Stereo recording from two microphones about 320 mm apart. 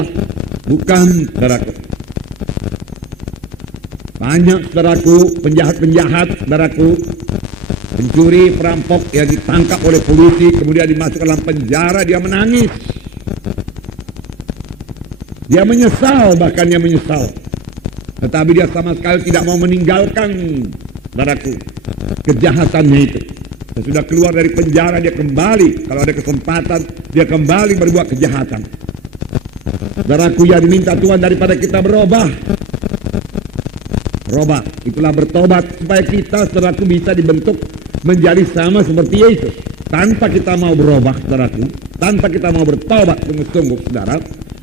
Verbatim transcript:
Bukan, saudaraku. Banyak, saudaraku, penjahat-penjahat, saudaraku, pencuri, perampok yang ditangkap oleh polisi, kemudian dimasukkan dalam penjara, dia menangis. Dia menyesal, bahkan dia menyesal. Tetapi dia sama sekali tidak mau meninggalkan, saudaraku, kejahatannya itu. Sesudah keluar dari penjara, dia kembali. Kalau ada kesempatan, dia kembali berbuat kejahatan. Saudaraku, yang diminta Tuhan daripada kita berubah. Berubah, itulah bertobat. Supaya kita, saudaraku, bisa dibentuk menjadi sama seperti Yesus. Tanpa kita mau berubah, saudaraku, tanpa kita mau bertobat sungguh-sungguh, saudara,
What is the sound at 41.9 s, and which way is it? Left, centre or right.
A man's voice, right.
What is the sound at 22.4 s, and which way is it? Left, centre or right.
A man's voice, right.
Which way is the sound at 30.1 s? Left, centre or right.
Right.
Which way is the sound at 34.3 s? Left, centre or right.
Right.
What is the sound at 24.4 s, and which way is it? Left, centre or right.
A man's voice, right.